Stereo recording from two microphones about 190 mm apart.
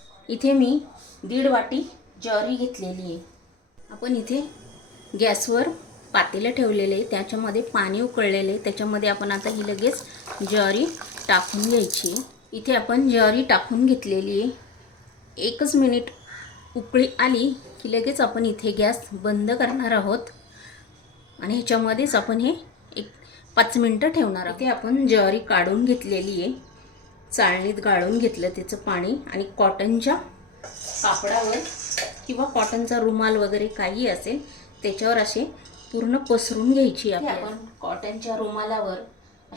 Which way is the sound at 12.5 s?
60° left (ahead or behind).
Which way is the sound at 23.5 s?
60° left (ahead or behind).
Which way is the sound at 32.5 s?
65° left (ahead or behind).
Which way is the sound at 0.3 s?
55° left (ahead or behind).